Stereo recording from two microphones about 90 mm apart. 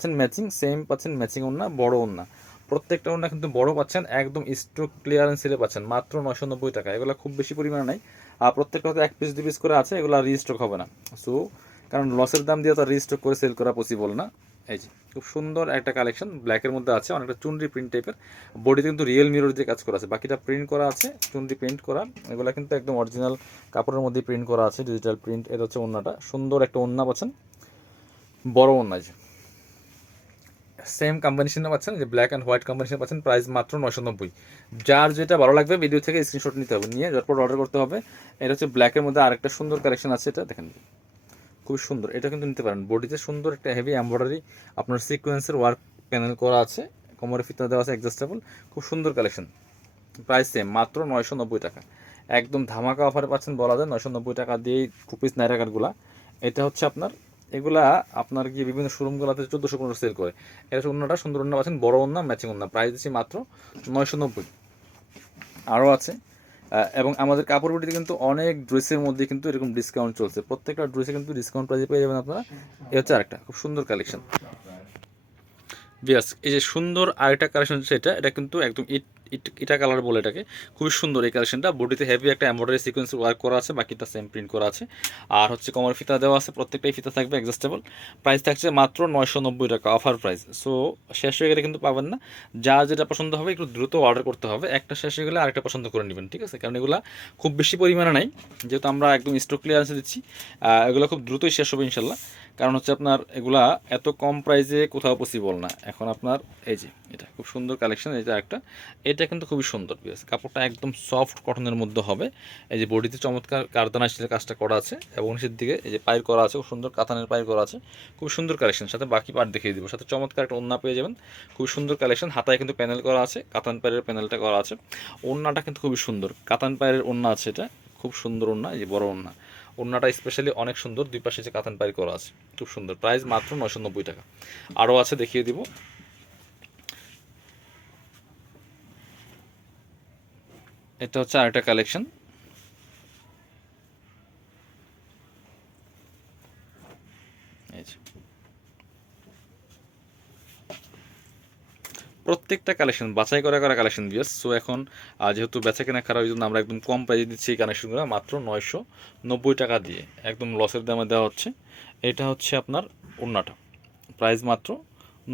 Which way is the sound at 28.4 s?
35° left (ahead or behind).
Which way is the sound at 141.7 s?
10° left (ahead or behind).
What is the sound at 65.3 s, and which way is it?
Speech, 30° left (ahead or behind).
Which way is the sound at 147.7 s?
15° left (ahead or behind).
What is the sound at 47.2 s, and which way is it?
Speech, 35° left (ahead or behind).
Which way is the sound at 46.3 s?
45° left (ahead or behind).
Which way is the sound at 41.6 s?
35° left (ahead or behind).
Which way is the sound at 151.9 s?
10° left (ahead or behind).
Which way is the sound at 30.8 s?
25° left (ahead or behind).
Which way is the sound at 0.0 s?
35° left (ahead or behind).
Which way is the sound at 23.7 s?
25° left (ahead or behind).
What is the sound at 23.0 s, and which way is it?
Speech, 20° left (ahead or behind).